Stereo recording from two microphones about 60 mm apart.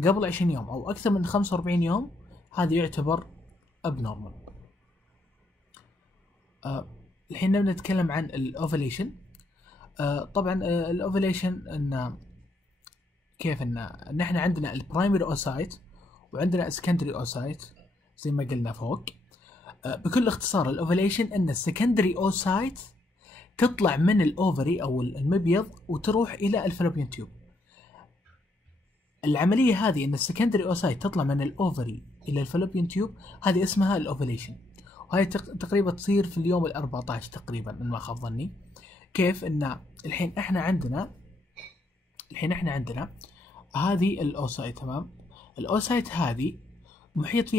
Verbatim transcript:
قبل عشرين يوم او اكثر من خمسة وأربعين يوم هذا يعتبر ابنورمال. أه الحين نبدأ نتكلم عن الاوفيليشن. أه طبعا أه الاوفيليشن ان كيف ان نحن عندنا البرايمري اوسايت وعندنا السكندري اوسايت زي ما قلنا فوق. أه بكل اختصار الاوفيليشن ان السكندري اوسايت تطلع من الاوفري او المبيض وتروح الى الفالوبيان تيوب. العملية هذه ان السكندري اوسايت تطلع من الاوفري الى الفالوبيان تيوب هذه اسمها الاوفيليشن، وهي تقريبا تصير في اليوم الأربعة عشر تقريبا ان ما خاب ظني. كيف ان الحين احنا عندنا الحين احنا عندنا هذه الاوسايت، تمام؟ الاوسايت هذه محيط فيها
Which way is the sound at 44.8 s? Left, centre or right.
Left.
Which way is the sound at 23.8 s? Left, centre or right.
Left.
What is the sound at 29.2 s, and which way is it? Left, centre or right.
Speech, left.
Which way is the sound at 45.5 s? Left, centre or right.
Left.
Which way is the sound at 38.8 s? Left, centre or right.
Left.